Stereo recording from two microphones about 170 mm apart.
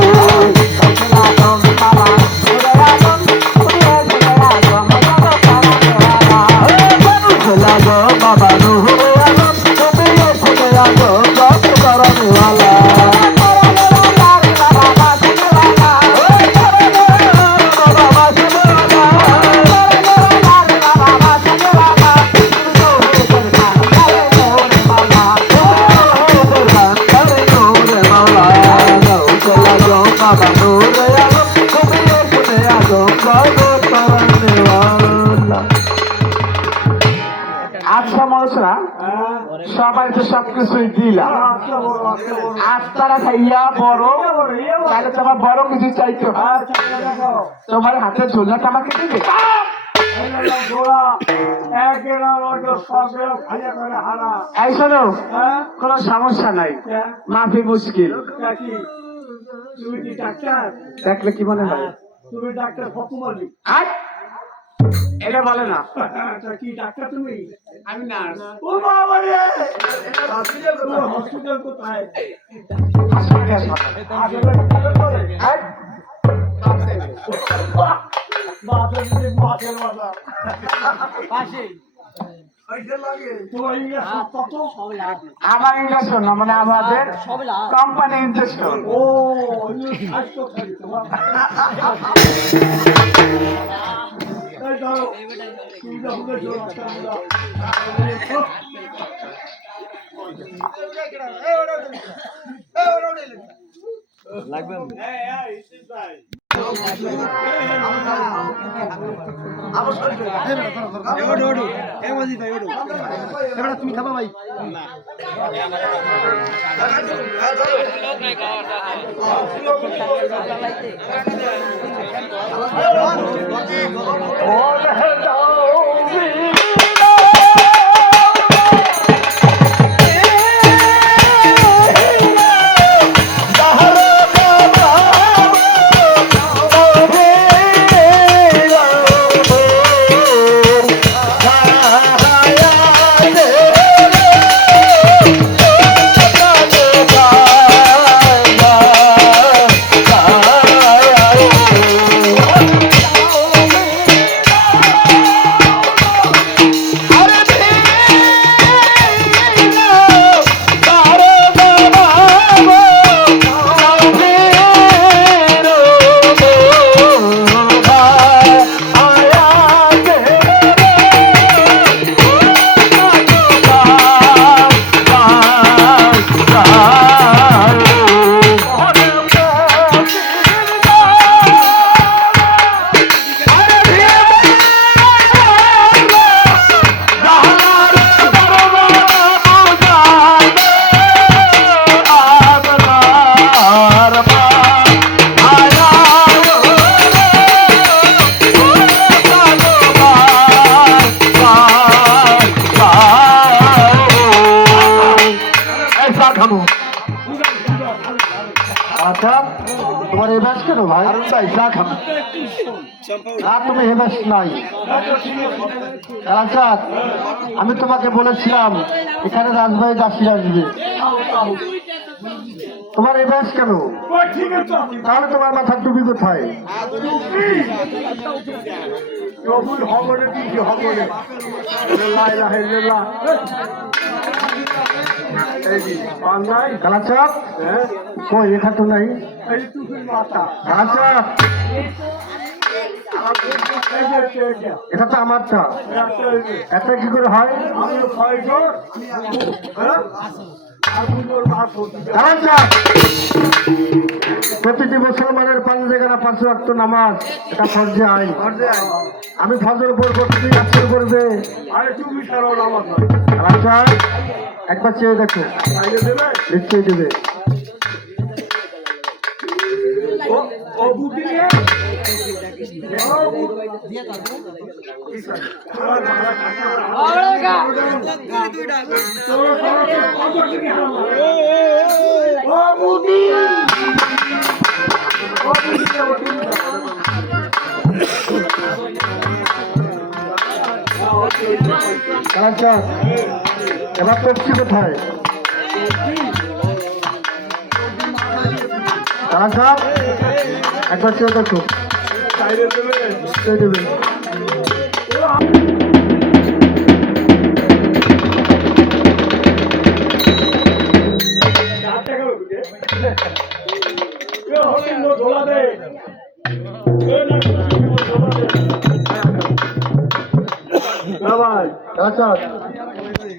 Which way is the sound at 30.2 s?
25° left (ahead or behind).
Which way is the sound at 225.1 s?
55° left (ahead or behind).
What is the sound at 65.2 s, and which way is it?
Speech, 40° left (ahead or behind).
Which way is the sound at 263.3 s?
55° left (ahead or behind).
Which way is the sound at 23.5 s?
45° left (ahead or behind).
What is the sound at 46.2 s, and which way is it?
Music, 30° left (ahead or behind).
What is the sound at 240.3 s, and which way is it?
Speech, 55° left (ahead or behind).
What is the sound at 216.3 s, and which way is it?
A man's voice, 40° left (ahead or behind).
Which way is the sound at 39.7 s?
30° left (ahead or behind).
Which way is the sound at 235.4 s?
65° left (ahead or behind).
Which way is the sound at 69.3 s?
25° left (ahead or behind).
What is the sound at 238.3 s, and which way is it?
A man's voice, 60° left (ahead or behind).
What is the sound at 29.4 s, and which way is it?
Music, 35° left (ahead or behind).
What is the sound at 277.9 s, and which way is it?
Speech, 90° left.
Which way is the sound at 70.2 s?
15° left (ahead or behind).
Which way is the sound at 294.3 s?
70° left (ahead or behind).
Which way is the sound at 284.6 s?
20° right (ahead or behind).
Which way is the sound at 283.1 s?
30° left (ahead or behind).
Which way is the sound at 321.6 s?
35° left (ahead or behind).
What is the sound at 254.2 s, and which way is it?
Speech, 65° left (ahead or behind).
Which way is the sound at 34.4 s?
45° left (ahead or behind).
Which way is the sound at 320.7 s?
40° right (ahead or behind).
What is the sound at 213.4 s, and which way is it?
A man's voice, 45° left (ahead or behind).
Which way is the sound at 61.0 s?
30° left (ahead or behind).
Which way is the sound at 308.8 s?
Centre (ahead or behind).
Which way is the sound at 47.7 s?
35° left (ahead or behind).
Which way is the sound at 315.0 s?
60° left (ahead or behind).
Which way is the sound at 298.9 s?
45° left (ahead or behind).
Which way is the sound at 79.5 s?
20° left (ahead or behind).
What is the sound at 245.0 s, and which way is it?
A man's voice, 60° left (ahead or behind).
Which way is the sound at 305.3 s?
50° left (ahead or behind).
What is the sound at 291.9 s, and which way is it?
Music, 55° left (ahead or behind).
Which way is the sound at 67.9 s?
40° left (ahead or behind).